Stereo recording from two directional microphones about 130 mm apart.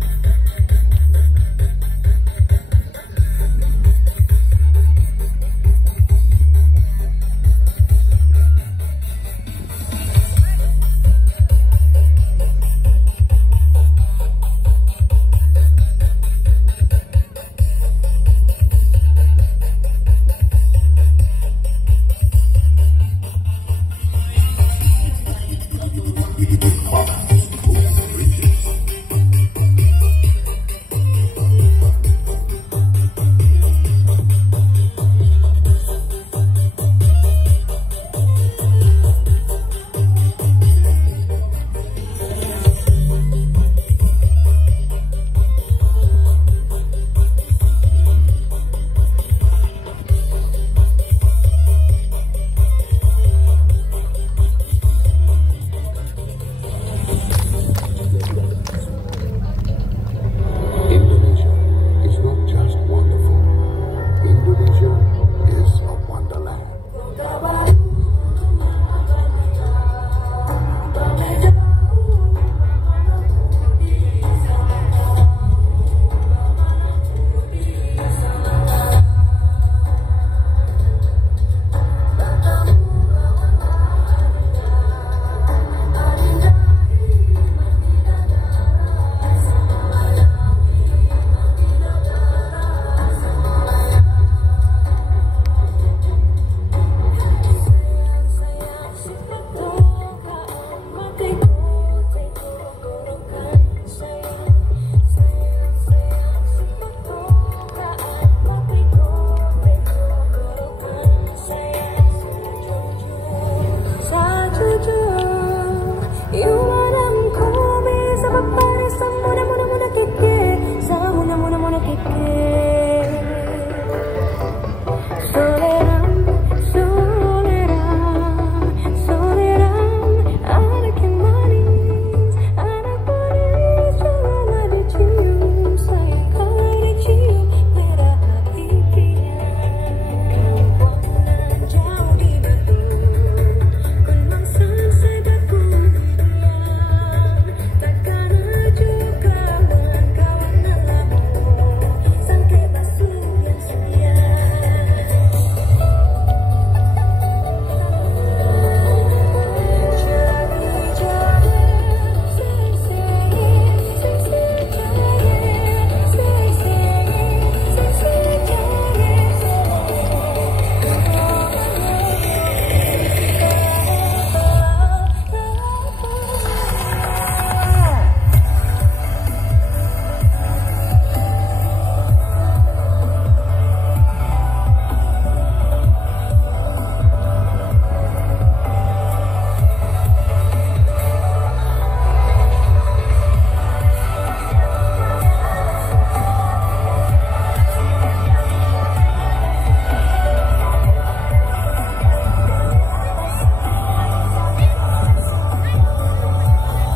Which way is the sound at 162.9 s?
40° left (ahead or behind).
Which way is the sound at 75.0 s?
40° left (ahead or behind).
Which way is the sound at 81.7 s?
35° left (ahead or behind).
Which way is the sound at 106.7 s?
35° left (ahead or behind).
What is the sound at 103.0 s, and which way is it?
Music, 35° left (ahead or behind).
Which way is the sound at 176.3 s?
25° left (ahead or behind).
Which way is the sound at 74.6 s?
55° left (ahead or behind).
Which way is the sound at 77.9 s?
50° left (ahead or behind).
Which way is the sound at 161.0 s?
30° left (ahead or behind).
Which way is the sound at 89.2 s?
35° left (ahead or behind).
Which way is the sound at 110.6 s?
45° left (ahead or behind).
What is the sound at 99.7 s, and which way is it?
Music, 50° left (ahead or behind).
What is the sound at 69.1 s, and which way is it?
Music, 35° left (ahead or behind).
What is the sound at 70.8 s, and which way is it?
Music, 45° left (ahead or behind).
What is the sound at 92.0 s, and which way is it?
Music, 35° left (ahead or behind).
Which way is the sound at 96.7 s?
35° left (ahead or behind).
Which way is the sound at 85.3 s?
30° left (ahead or behind).